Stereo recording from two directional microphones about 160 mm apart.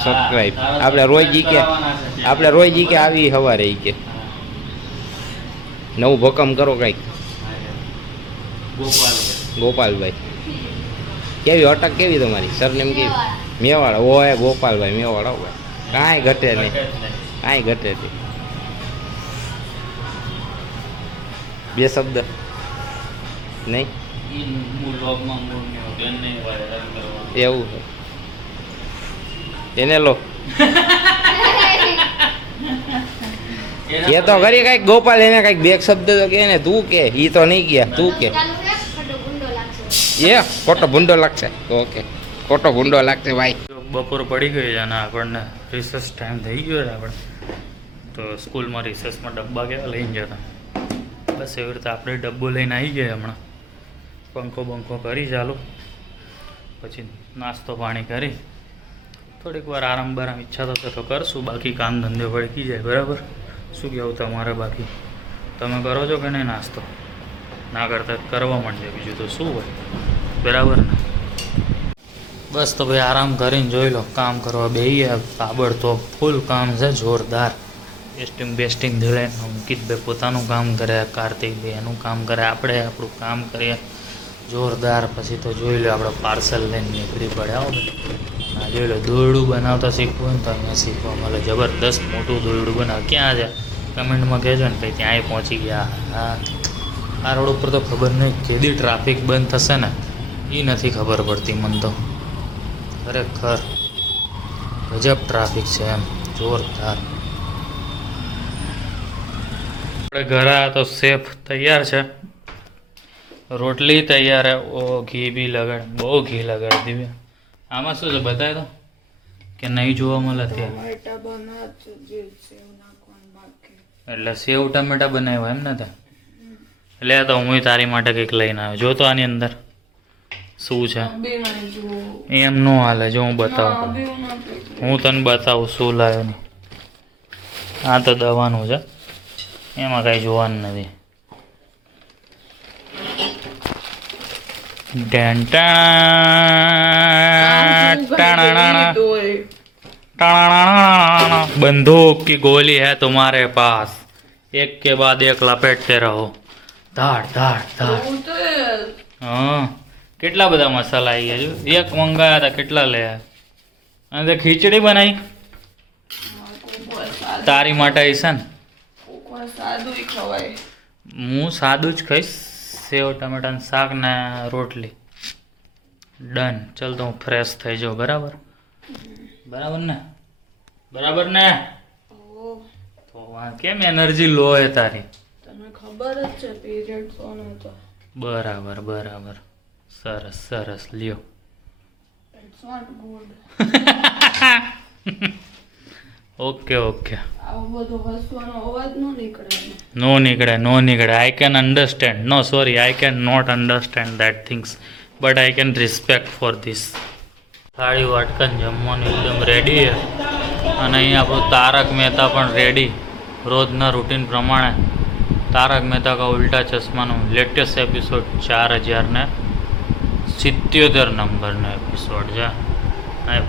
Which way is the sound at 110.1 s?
10° right (ahead or behind).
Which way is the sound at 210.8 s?
5° left (ahead or behind).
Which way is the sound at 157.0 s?
10° left (ahead or behind).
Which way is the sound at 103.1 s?
20° right (ahead or behind).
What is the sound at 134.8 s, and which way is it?
Speech, 10° right (ahead or behind).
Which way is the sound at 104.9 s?
20° right (ahead or behind).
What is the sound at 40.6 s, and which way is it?
A man's voice, 25° left (ahead or behind).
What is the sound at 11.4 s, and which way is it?
Speech, 20° left (ahead or behind).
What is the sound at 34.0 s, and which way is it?
A man's voice, 20° left (ahead or behind).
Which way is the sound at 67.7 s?
10° right (ahead or behind).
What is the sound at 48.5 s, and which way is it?
Speech, 5° left (ahead or behind).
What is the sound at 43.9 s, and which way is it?
A man's voice, 10° right (ahead or behind).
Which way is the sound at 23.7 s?
20° left (ahead or behind).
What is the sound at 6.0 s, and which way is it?
A man's voice, 10° left (ahead or behind).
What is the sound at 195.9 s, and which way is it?
Speech, 10° right (ahead or behind).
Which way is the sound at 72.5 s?
15° right (ahead or behind).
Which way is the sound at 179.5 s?
35° left (ahead or behind).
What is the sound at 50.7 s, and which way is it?
Music, 10° right (ahead or behind).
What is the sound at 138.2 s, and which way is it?
Speech, 15° left (ahead or behind).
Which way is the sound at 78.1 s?
Centre (ahead or behind).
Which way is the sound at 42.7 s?
5° left (ahead or behind).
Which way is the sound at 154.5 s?
25° right (ahead or behind).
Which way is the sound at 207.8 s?
10° right (ahead or behind).